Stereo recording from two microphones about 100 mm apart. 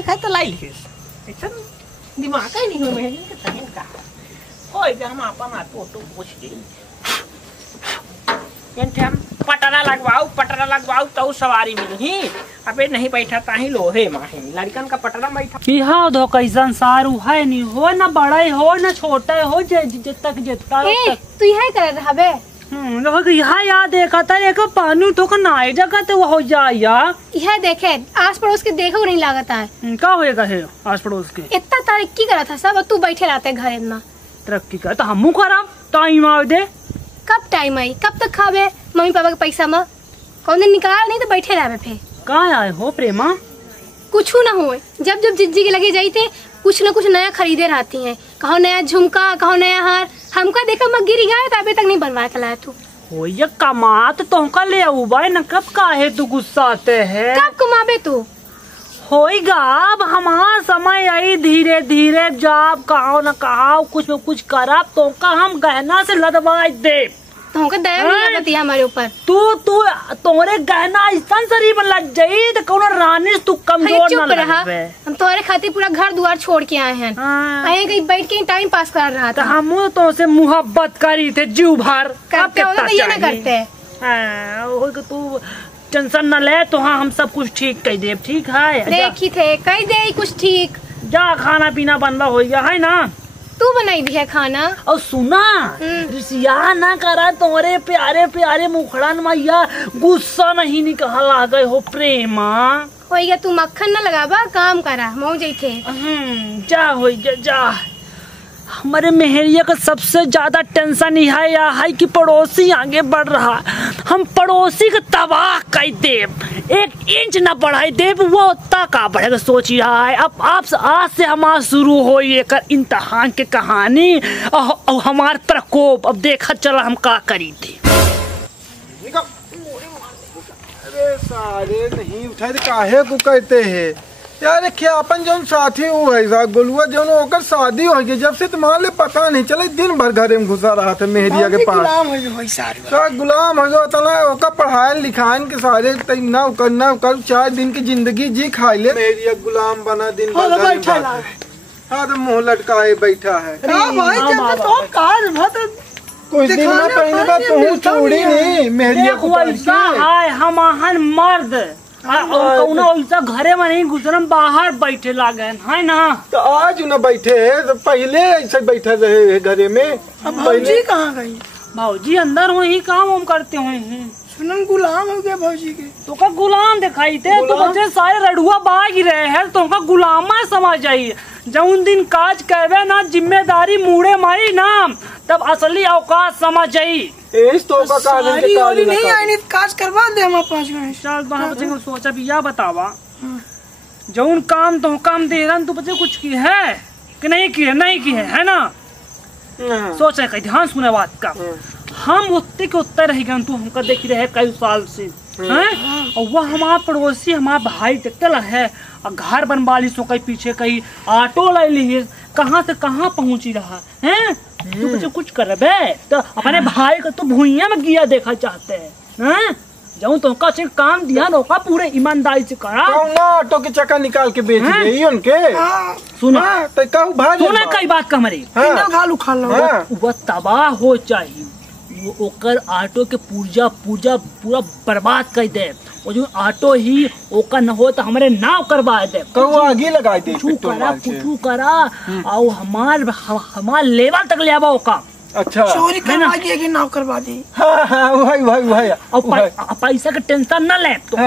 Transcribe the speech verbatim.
Thấy tao lấy thì chân đi mà cái này người mày cái tay cả ôi cái mà apa mà tổ tổ bố gì ये हम पटरा लगवाओ पटरा लगवाओ तो सवारी मिलही अबे नहीं बैठा ताही लोहे माही लड़कन का पटरा बैठा इहा दो कैसन सारू है नहीं हो ना बड़ा हो ना छोटा हो जे जब तक जितना तक तू यही कर रहा बे हम लोग यहाँ यार देखा था एक पानी तो का नाई जगह तो हो जाए यार यह देखे आस पड़ोस के देखो नहीं लागता है क्या होएगा है आस पड़ोस के इतना तरक्की करा था सब तू बैठे रहते घर इतना तरक्की कर तो हमू खराब टाइम आ दे कब टाइम आई कब तक खावे मम्मी पापा के पैसा में कौन दिन निकाल नहीं तो बैठे रहे फिर कहाँ आए हो प्रेमा कुछ ना हो जब जब जिज्जी के लगे जाते कुछ न कुछ नया खरीदे रहती हैं कहो नया झुमका कहो नया हार हमका देखा मैं गिरी गया तो अभी तक नहीं बनवा के लाया तू ओ ये कमात तुमका ले उबाई न कब काहे तू गुस्सा आते है कब कमाबे तू होएगा अब हमारा समय आई धीरे धीरे जब कहो न कहो कुछ न कुछ करा तो का हम गहना से लदवा दे तो का दया नहीं आती हमारे ऊपर तू तू तोरे गहना इतना शरीफ लग जाई तो कौन रानी तू कमजोर ना लगे हम तोरे खातिर पूरा घर द्वार छोड़ के आए हैं आए कहीं बैठ के टाइम पास कर रहा था हम तो से मोहब्बत करी थे जीव भर करते हो तो ये ना करते हां वो तू टेंशन न ले तो हाँ हम सब कुछ ठीक कह दे ठीक है देखी थे कह दे कुछ ठीक जा खाना पीना बनवा हो गया है ना तू बनाई भी है खाना और सुना रिसिया ना करा तुम्हारे प्यारे प्यारे मुखड़न मैया गुस्सा नहीं निकला गए हो प्रेमा हो गया तू मक्खन न लगाबा काम करा मौज थे जा हो जा, जा। हमारे मेहरिया का सबसे ज्यादा टेंशन यह है, या है कि पड़ोसी आगे बढ़ रहा हम पड़ोसी को तबाह कर दे एक इंच न बढ़ाई दे वो उतना का बढ़ेगा सोच रहा है। अब आप आज से हमारा शुरू हो ये कर इम्तहान के कहानी और, और हमार प्रकोप अब देखा चला हम का करी थे। अरे सारे नहीं उठाए काहे को कहते हैं यार क्या अपन जो साथी वो है गोलुआ जो होकर शादी हो गई जब से तुम्हारे पता नहीं चले दिन भर घर में घुसा रहा था मेहरिया के पास गुलाम हो जो गुलाम हो जो तना पढ़ाए लिखाए के सारे ना करना कर चार दिन की जिंदगी जी खाई ले मेहरिया गुलाम बना दिन भर हाँ तो मुँह लटकाए बैठा है कुछ दिन में पहले बात तो छोड़ी नहीं मेहरिया को है हम आहन मर्द ऐसा घरे में नहीं गुजरम बाहर बैठे लागे है ना तो आज न बैठे है तो पहले ऐसे बैठे रहे घरे में अब भाजी कहाँ गई भाजी अंदर वही काम हम करते हुए हैं सुनन गुलाम हो गया भाजी के तो का गुलाम दिखाई थे तो बच्चे सारे रडुआ बाग ही रहे हैं तो का गुलामा समझ जाइए जब दिन काज कहवे ना जिम्मेदारी मुड़े मारी ना तब असली अवकाश समझ जाइए तो का नहीं नहीं काज करवा दे हम पाँच मिनट चल बच्चे को सोचा भी या बतावा जौन काम तो काम दे रहा तू बच्चे कुछ की है कि नहीं की है नहीं की है है ना सोचा कहीं ध्यान सुने बात का हम उत्ते के उत्तर रह गए तू हमका देख रहे कई साल से हैं और वह हमारा पड़ोसी हमारा भाई चल है और घर बनवा ली सो कहीं पीछे कहीं ऑटो ले ली कहाँ से कहाँ पहुँची रहा है तू मुझे कुछ कर बे तो अपने भाई को तो भूइया में गिया देखा चाहते हैं जाऊँ तो का काम दिया नौका पूरे ईमानदारी से करा ऑटो के चक्का निकाल के बेच गई उनके सुना तो सुना कई बात का हमारी वो तबाह हो चाहिए वो ओकर ऑटो के पूजा पूजा पूरा बर्बाद कर दे और जो ऑटो ही ओकर न हो तो हमारे नाव करवा दे आगे लगा दे कुछ करा कुछ करा और हमार हमार लेवल तक ले आवा ओका अच्छा चोरी करवा के नाव करवा दे हाँ हाँ भाई भाई भाई और पैसा का टेंशन न ले तो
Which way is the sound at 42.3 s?
10° left (ahead or behind).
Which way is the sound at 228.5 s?
5° right (ahead or behind).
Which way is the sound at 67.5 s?
5° right (ahead or behind).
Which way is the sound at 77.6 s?
5° right (ahead or behind).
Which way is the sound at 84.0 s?
10° left (ahead or behind).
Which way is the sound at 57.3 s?
5° right (ahead or behind).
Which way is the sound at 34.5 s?
10° left (ahead or behind).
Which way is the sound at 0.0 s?
Centre (ahead or behind).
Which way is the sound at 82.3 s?
Centre (ahead or behind).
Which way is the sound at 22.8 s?
10° left (ahead or behind).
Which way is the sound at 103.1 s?
5° right (ahead or behind).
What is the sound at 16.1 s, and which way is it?
Speech, 5° right (ahead or behind).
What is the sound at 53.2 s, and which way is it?
A woman's voice, 15° left (ahead or behind).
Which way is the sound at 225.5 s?
5° right (ahead or behind).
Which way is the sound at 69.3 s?
5° left (ahead or behind).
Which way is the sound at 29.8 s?
10° left (ahead or behind).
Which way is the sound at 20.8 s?
10° right (ahead or behind).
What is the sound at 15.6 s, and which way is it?
Speech, 20° right (ahead or behind).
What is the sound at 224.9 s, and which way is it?
Speech, 15° right (ahead or behind).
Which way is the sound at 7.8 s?
10° left (ahead or behind).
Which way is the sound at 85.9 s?
10° left (ahead or behind).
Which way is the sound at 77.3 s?
5° left (ahead or behind).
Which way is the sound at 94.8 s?
10° left (ahead or behind).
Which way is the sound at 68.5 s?
10° right (ahead or behind).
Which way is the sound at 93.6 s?
5° right (ahead or behind).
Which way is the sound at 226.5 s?
10° right (ahead or behind).